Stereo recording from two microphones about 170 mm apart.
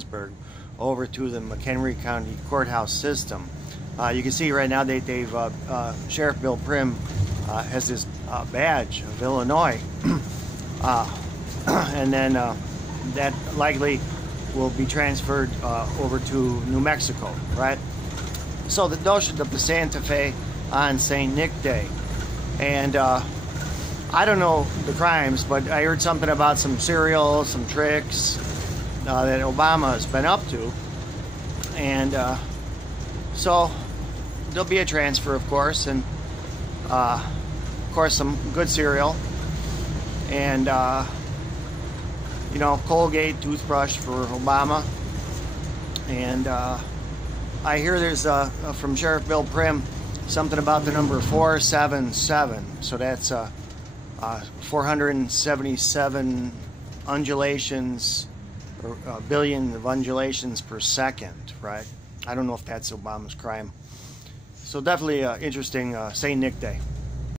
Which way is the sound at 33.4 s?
5° right (ahead or behind).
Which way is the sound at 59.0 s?
5° right (ahead or behind).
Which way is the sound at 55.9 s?
15° right (ahead or behind).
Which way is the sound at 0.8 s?
10° right (ahead or behind).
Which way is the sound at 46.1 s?
10° right (ahead or behind).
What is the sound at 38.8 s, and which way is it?
Speech, 10° right (ahead or behind).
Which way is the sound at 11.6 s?
5° right (ahead or behind).